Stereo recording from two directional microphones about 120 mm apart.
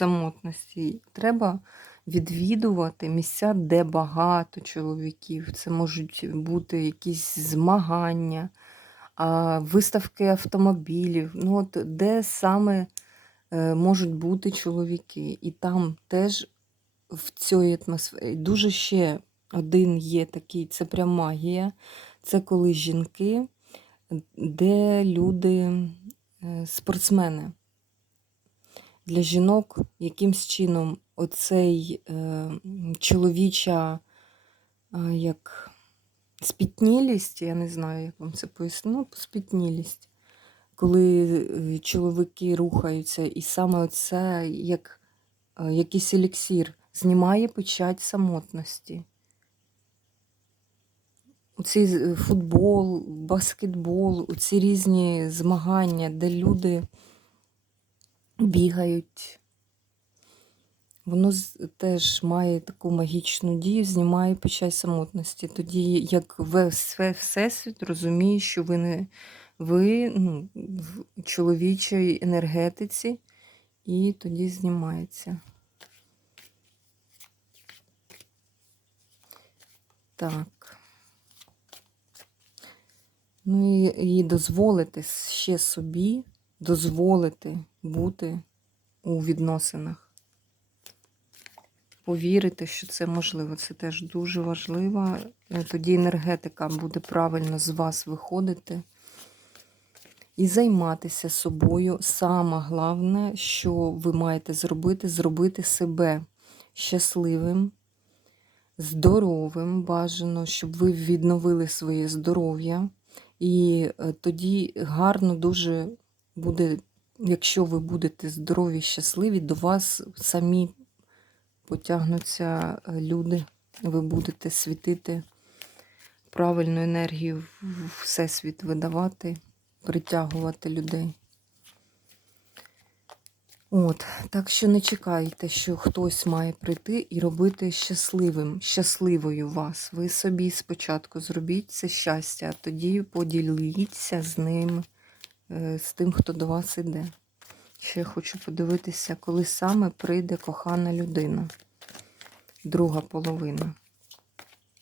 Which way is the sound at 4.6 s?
30° right (ahead or behind).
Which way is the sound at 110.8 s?
40° right (ahead or behind).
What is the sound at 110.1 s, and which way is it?
Speech, 45° right (ahead or behind).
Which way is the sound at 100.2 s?
30° right (ahead or behind).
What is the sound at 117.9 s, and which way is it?
Speech, 45° right (ahead or behind).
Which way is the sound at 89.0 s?
35° right (ahead or behind).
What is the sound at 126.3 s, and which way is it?
Speech, centre (ahead or behind).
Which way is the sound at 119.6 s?
45° right (ahead or behind).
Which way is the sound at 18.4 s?
65° right (ahead or behind).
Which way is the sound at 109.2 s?
35° right (ahead or behind).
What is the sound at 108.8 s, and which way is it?
Speech, 45° right (ahead or behind).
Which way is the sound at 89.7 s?
15° right (ahead or behind).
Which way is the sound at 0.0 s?
5° right (ahead or behind).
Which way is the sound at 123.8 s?
40° right (ahead or behind).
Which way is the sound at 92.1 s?
Centre (ahead or behind).